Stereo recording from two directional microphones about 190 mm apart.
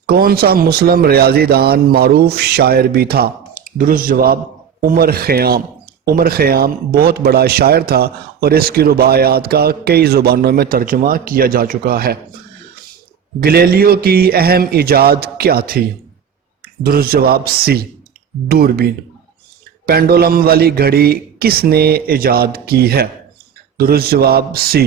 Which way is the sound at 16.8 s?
50° right (ahead or behind).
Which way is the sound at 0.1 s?
55° right (ahead or behind).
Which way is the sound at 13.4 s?
55° right (ahead or behind).